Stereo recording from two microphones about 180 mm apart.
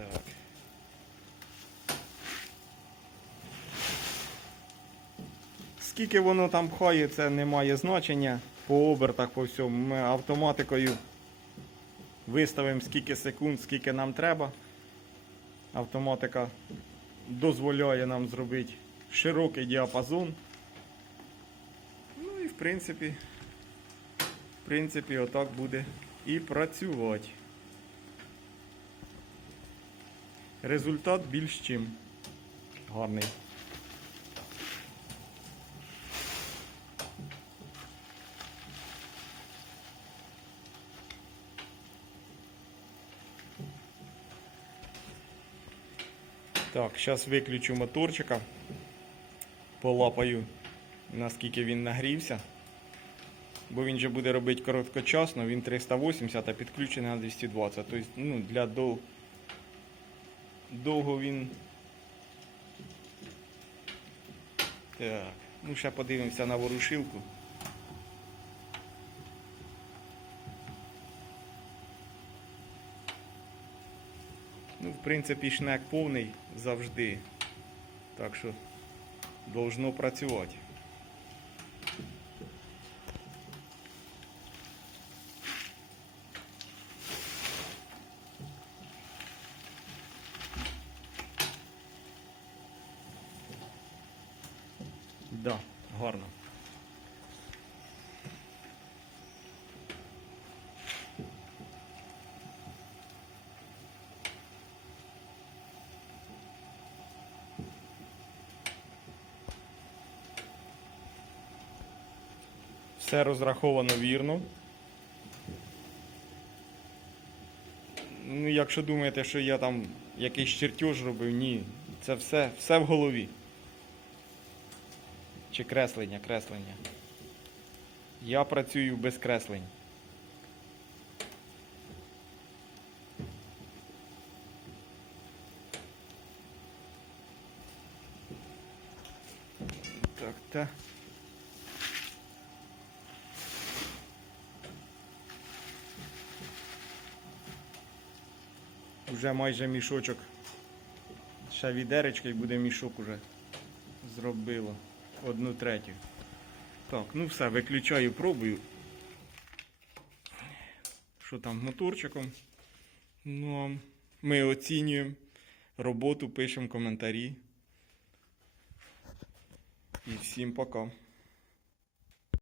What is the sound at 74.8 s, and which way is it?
A man's voice, 10° right (ahead or behind).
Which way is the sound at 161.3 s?
15° right (ahead or behind).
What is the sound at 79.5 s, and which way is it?
A man's voice, 10° right (ahead or behind).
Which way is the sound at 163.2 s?
10° right (ahead or behind).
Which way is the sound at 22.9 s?
15° right (ahead or behind).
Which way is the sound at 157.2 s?
15° right (ahead or behind).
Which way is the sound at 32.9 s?
20° right (ahead or behind).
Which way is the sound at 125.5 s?
5° right (ahead or behind).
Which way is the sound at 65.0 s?
5° left (ahead or behind).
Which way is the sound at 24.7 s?
15° right (ahead or behind).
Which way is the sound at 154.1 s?
15° right (ahead or behind).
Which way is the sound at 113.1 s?
10° right (ahead or behind).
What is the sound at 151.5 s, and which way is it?
Speech, 15° right (ahead or behind).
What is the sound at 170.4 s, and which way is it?
Speech, 10° right (ahead or behind).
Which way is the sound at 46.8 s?
10° right (ahead or behind).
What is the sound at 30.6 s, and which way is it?
Speech, 15° right (ahead or behind).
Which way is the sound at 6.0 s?
15° right (ahead or behind).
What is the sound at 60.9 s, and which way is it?
Speech, 5° left (ahead or behind).